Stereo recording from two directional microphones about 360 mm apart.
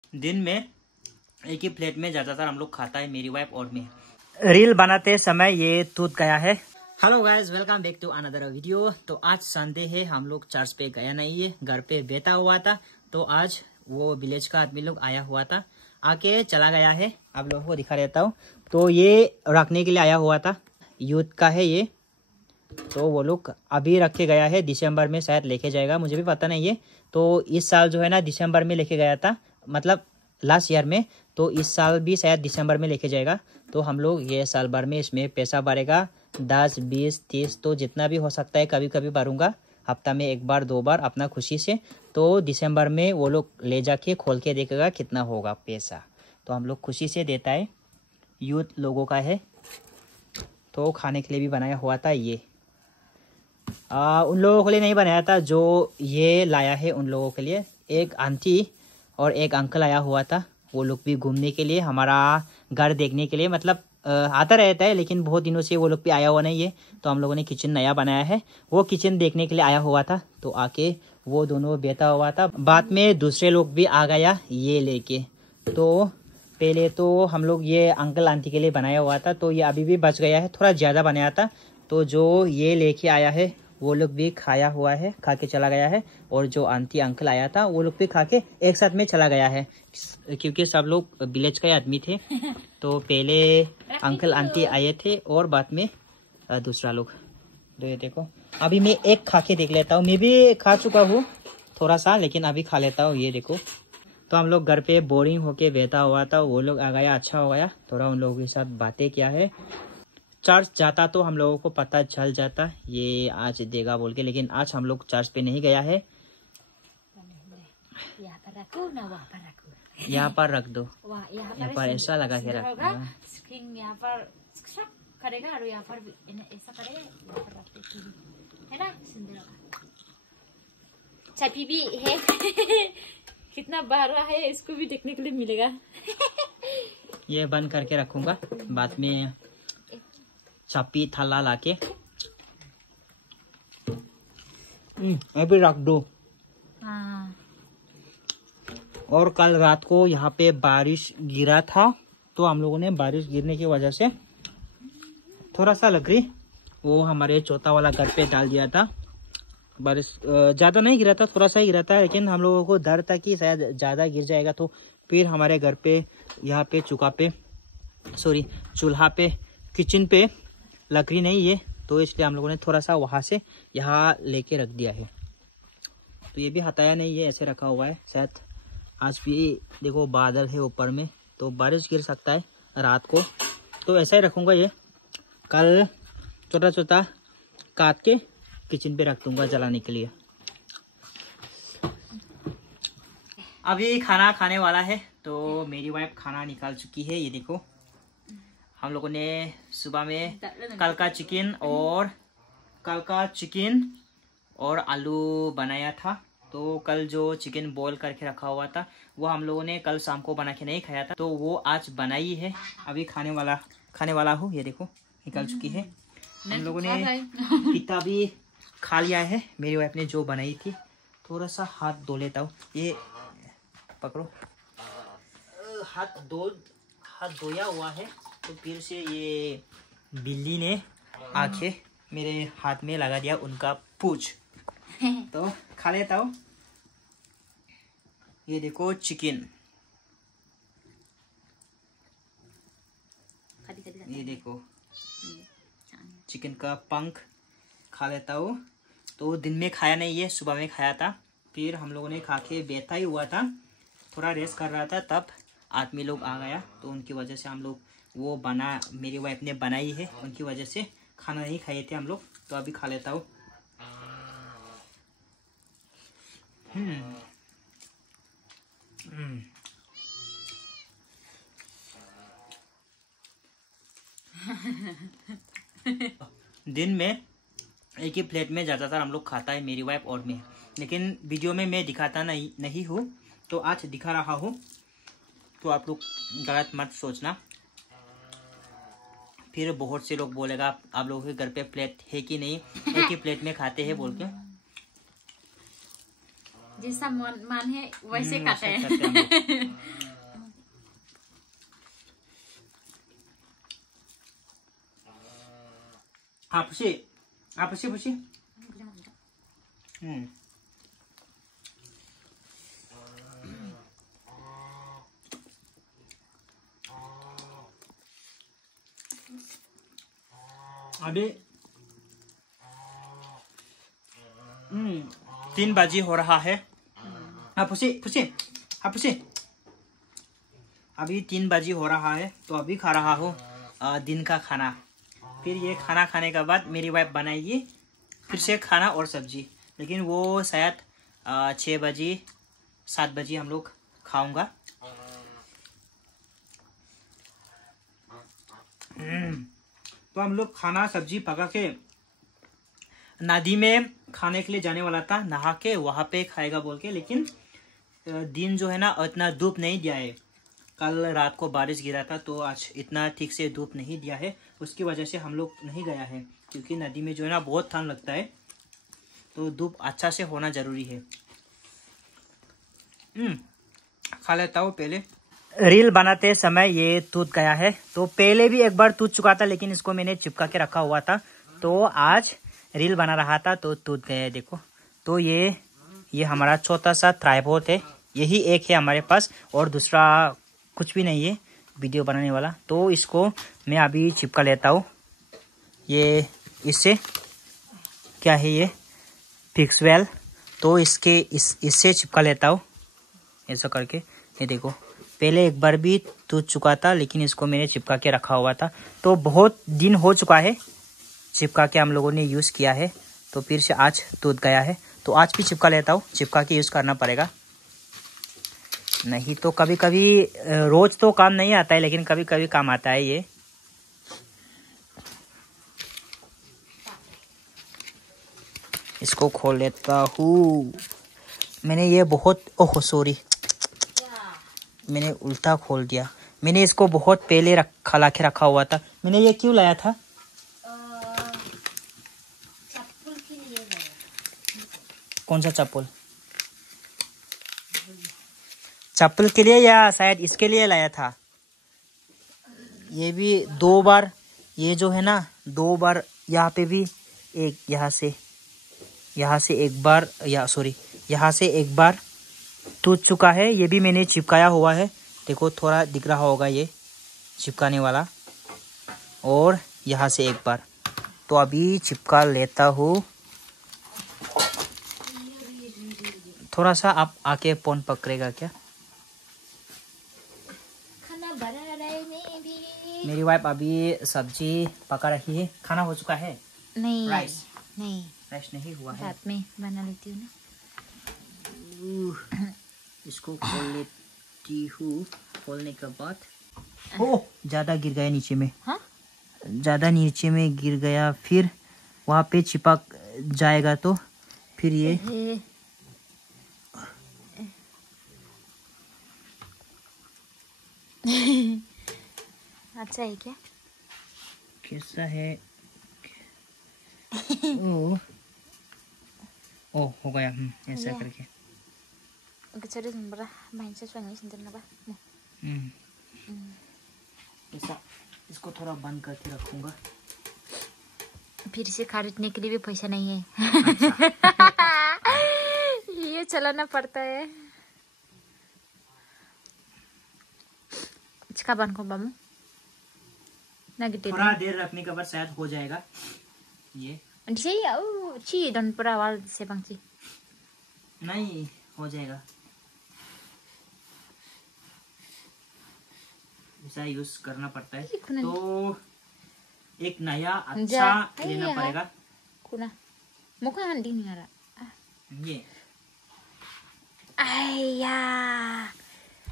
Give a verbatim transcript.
दिन में एक ही प्लेट में ज्यादातर हम लोग खाता है, मेरी वाइफ और मैं। रील बनाते समय ये टूट गया है। Hello guys, welcome back to another video. तो आज संडे है, हम लोग चर्च पे गया नहीं है, घर पे बैठा हुआ था। तो आज वो विलेज का आदमी लोग आया हुआ था, आके चला गया है। आप लोगों को दिखा देता हूँ। तो ये रखने के लिए आया हुआ था, यूथ का है ये। तो वो लोग अभी रख के गया है, दिसंबर में शायद लेके जाएगा, मुझे भी पता नहीं है। तो इस साल जो है ना दिसंबर में लेके गया था, मतलब लास्ट ईयर में। तो इस साल भी शायद दिसंबर में लेके जाएगा। तो हम लोग ये साल भर में इसमें पैसा भरेगा, दस बीस तीस तो जितना भी हो सकता है कभी कभी भरूंगा, हफ्ता में एक बार दो बार अपना खुशी से। तो दिसंबर में वो लोग ले जाके खोल के देखेगा कितना होगा पैसा। तो हम लोग खुशी से देता है, यूथ लोगों का है। तो खाने के लिए भी बनाया हुआ था ये, आ, उन लोगों के लिए नहीं बनाया था, जो ये लाया है उन लोगों के लिए। एक आंटी और एक अंकल आया हुआ था, वो लोग भी घूमने के लिए, हमारा घर देखने के लिए। मतलब आ, आता रहता है, लेकिन बहुत दिनों से वो लोग भी आया हुआ नहीं है। तो हम लोगों ने किचन नया बनाया है, वो किचन देखने के लिए आया हुआ था। तो आके वो दोनों बैठा हुआ था। बाद में दूसरे लोग भी आ गया ये लेके। तो पहले तो हम लोग ये अंकल आंटी के लिए बनाया हुआ था, तो ये अभी भी बच गया है, थोड़ा ज़्यादा बनाया था। तो जो ये लेके आया है वो लोग भी खाया हुआ है, खा के चला गया है। और जो आंटी अंकल आया था वो लोग भी खा के एक साथ में चला गया है, क्योंकि सब लोग विलेज का आदमी थे। तो पहले अंकल आंटी आए थे और बाद में दूसरा लोग। तो ये देखो, अभी मैं एक खा के देख लेता हूँ। मैं भी खा चुका हूँ थोड़ा सा, लेकिन अभी खा लेता हूँ। ये देखो, तो हम लोग घर पे बोरिंग होके बैठा हुआ था, वो लोग आ गया, अच्छा हो गया। थोड़ा उन लोगों के साथ बातें किया है। चर्च जाता तो हम लोगों को पता चल जाता ये आज देगा बोल के, लेकिन आज हम लोग चर्च पे नहीं गया है। यहाँ पर रख दो, यहाँ पर ऐसा लगा के रख दो। छपी भी है कितना बार है, इसको भी देखने के लिए मिलेगा। ये बंद करके रखूंगा, बाद में चापी थाला लाके अभी रख दो। हाँ। और कल रात को यहाँ पे बारिश गिरा था, तो हम लोगों ने बारिश गिरने की वजह से थोड़ा सा लकड़ी वो हमारे चौथा वाला घर पे डाल दिया था। बारिश ज़्यादा नहीं गिरा था, थोड़ा सा ही गिरा था, लेकिन हम लोगों को डर था कि शायद ज़्यादा गिर जाएगा। तो फिर हमारे घर पे यहाँ पे चूल्हा पे सॉरी चूल्हा पे किचन पे लकड़ी नहीं है, तो इसलिए हम लोगों ने थोड़ा सा वहाँ से यहाँ लेके रख दिया है। तो ये भी हटाया नहीं है, ऐसे रखा हुआ है। शायद आज भी देखो बादल है ऊपर में, तो बारिश गिर सकता है रात को, तो ऐसा ही रखूँगा। ये कल छोटा छोटा काट के किचन पे रख दूंगा जलाने के लिए। अभी खाना खाने वाला है, तो मेरी वाइफ खाना निकाल चुकी है। ये देखो हम लोगों ने सुबह में कल का चिकन और कल का चिकन और आलू बनाया था। तो कल जो चिकन बॉईल करके रखा हुआ था वो हम लोगों ने कल शाम को बना के नहीं खाया था, तो वो आज बनाई है। अभी खाने वाला खाने वाला हूँ। ये देखो निकल चुकी है। हम लोगों ने पिता भी खा लिया है, मेरी वाइफ ने जो बनाई थी। थोड़ा सा हाथ धो लेता हूँ, ये पकड़ो। हाथ धो हाथ धोया हुआ है, तो फिर से ये बिल्ली ने आके मेरे हाथ में लगा दिया उनका पूंछ। तो खा लेता हूँ। ये देखो चिकन, ये देखो चिकन का पंख खा लेता हूँ। तो दिन में खाया नहीं है, सुबह में खाया था। फिर हम लोगों ने खा के बैठा ही हुआ था, थोड़ा रेस्ट कर रहा था, तब आदमी लोग आ गया, तो उनकी वजह से हम लोग वो बना मेरी वाइफ ने बनाई है, उनकी वजह से खाना नहीं खाए थे हम लोग। तो अभी खा लेता हूँ। हम्म दिन में एक ही प्लेट में ज़्यादातर हम लोग खाता है, मेरी वाइफ और मैं, लेकिन वीडियो में मैं दिखाता नहीं नहीं हूँ, तो आज दिखा रहा हूँ, तो आप लोग गलत मत सोचना। फिर बहुत से लोग बोलेगा आप लोगों के घर पे प्लेट है कि नहीं, एक ही प्लेट में खाते हैं बोल के। जैसा मन है वैसे खाते हैं। Apa sih? Apa sih, apa sih? Hmm. अभी तीन बजे हो रहा है। हाँ पुसी पुसी हाँ पुसी अभी तीन बजे हो रहा है तो अभी खा रहा हूँ दिन का खाना। फिर ये खाना खाने के बाद मेरी वाइफ बनाएगी फिर से खाना और सब्जी, लेकिन वो शायद छः बजे सात बजे हम लोग खाऊंगा। तो हम लोग खाना सब्जी पका के नदी में खाने के लिए जाने वाला था, नहा के वहाँ पे खाएगा बोल के, लेकिन दिन जो है ना इतना धूप नहीं दिया है। कल रात को बारिश गिरा था तो आज इतना ठीक से धूप नहीं दिया है, उसकी वजह से हम लोग नहीं गया है, क्योंकि नदी में जो है ना बहुत ठंड लगता है तो धूप अच्छा से होना ज़रूरी है। हम्म खा लेता हूँ। पहले रील बनाते समय ये टूट गया है, तो पहले भी एक बार टूट चुका था लेकिन इसको मैंने चिपका के रखा हुआ था, तो आज रील बना रहा था तो टूट गया है। देखो तो ये ये हमारा छोटा सा ट्राइपॉड है, यही एक है हमारे पास और दूसरा कुछ भी नहीं है वीडियो बनाने वाला। तो इसको मैं अभी चिपका लेता हूँ। ये इससे क्या है, ये फिक्सवेल, तो इसके इस इससे चिपका लेता हूँ ऐसा करके। ये देखो पहले एक बार भी टूट चुका था लेकिन इसको मैंने चिपका के रखा हुआ था, तो बहुत दिन हो चुका है चिपका के हम लोगों ने यूज़ किया है, तो फिर से आज टूट गया है तो आज भी चिपका लेता हूँ। चिपका के यूज़ करना पड़ेगा, नहीं तो कभी कभी रोज तो काम नहीं आता है लेकिन कभी कभी काम आता है ये। इसको खोल लेता हूँ। मैंने ये बहुत ओह सॉरी मैंने उल्टा खोल दिया। मैंने इसको बहुत पहले रखा ला के रखा हुआ था। मैंने ये क्यों लाया था? चप्पल के लिए लाया। कौन सा चप्पल? चप्पल के लिए या शायद इसके लिए लाया था। ये भी दो बार, ये जो है ना दो बार, यहाँ पे भी एक, यहाँ से यहाँ से एक बार, या सॉरी यहाँ से एक बार टूट चुका है। ये भी मैंने चिपकाया हुआ है, देखो थोड़ा दिख रहा होगा ये चिपकाने वाला, और यहाँ से एक बार। तो अभी चिपका लेता हूँ। थोड़ा सा आप आके फोन पकड़ेगा क्या? मेरी वाइफ अभी सब्जी पका रही है। खाना हो चुका है? नहीं राइस नहीं राइस नहीं हुआ है, रात में बना लेती हूँ ना। इसको खोल लेती हूँ। खोलने के बाद ओह ज्यादा गिर गया नीचे में। हाँ? ज्यादा नीचे में गिर गया, फिर वहाँ पे चिपक जाएगा तो फिर ये अच्छा है क्या? कैसा है? ओ ओ हो गया ऐसा करके। ऐसा इसको थोड़ा बंद करके रखूंगा। फिर इसे खरीदने के लिए भी पैसा नहीं है। अच्छा। ये चलाना पड़ता है। इसका बन को बामू थोड़ा देर रखने के बाद शायद हो जाएगा ये। ची दन पूरा वाल से बंची नहीं हो जाएगा। ऐसा यूज करना पड़ता है, तो एक नया अच्छा लेना पड़ेगा। कुना मुका हंडी नहीं आ रहा ये। आया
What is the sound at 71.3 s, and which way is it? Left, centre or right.
Speech, centre.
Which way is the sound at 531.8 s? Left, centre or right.
Centre.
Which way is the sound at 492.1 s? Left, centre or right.
Centre.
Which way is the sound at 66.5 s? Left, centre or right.
Centre.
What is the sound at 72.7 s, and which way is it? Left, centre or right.
Speech, centre.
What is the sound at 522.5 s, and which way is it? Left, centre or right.
Speech, centre.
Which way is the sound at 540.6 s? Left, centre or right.
Centre.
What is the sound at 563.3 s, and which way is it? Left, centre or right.
Speech, centre.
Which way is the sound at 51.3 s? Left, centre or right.
Centre.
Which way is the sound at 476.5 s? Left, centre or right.
Centre.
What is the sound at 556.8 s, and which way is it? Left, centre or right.
Speech, centre.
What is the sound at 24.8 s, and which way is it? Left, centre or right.
Speech, centre.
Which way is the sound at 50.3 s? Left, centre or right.
Centre.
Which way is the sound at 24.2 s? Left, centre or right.
Centre.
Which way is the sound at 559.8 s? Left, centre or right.
Centre.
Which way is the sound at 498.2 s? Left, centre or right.
Centre.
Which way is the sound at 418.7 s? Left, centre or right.
Centre.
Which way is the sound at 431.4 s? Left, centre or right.
Centre.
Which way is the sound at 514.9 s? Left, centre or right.
Left.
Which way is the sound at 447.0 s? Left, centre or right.
Left.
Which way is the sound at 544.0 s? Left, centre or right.
Centre.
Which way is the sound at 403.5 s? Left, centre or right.
Centre.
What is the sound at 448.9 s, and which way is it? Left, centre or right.
Speech, centre.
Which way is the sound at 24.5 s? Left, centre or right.
Centre.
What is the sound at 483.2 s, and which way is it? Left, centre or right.
Speech, centre.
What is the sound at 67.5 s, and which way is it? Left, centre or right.
Speech, centre.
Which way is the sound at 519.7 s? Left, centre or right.
Left.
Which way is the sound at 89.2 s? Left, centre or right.
Centre.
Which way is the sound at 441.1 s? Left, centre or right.
Left.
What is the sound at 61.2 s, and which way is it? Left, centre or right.
Speech, centre.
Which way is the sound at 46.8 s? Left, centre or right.
Centre.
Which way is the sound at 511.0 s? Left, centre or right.
Centre.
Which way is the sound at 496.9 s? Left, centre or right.
Centre.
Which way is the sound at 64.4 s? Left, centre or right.
Centre.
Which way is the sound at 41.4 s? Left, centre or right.
Centre.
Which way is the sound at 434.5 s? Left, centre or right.
Centre.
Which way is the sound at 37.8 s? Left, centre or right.
Centre.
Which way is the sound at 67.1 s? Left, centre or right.
Centre.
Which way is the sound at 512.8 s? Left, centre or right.
Centre.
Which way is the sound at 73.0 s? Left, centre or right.
Centre.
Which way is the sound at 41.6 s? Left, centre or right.
Centre.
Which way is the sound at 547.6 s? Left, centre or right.
Centre.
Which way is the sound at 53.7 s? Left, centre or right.
Centre.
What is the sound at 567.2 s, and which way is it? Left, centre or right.
Speech, centre.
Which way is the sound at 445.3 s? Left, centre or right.
Centre.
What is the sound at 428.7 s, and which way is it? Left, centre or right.
Speech, centre.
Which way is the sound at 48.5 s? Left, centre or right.
Centre.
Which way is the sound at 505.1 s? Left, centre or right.
Centre.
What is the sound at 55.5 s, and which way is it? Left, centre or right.
Speech, centre.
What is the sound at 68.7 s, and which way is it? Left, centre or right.
Speech, centre.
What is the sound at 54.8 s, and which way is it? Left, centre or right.
Speech, centre.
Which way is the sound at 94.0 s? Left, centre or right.
Centre.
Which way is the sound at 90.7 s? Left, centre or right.
Centre.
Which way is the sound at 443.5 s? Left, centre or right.
Left.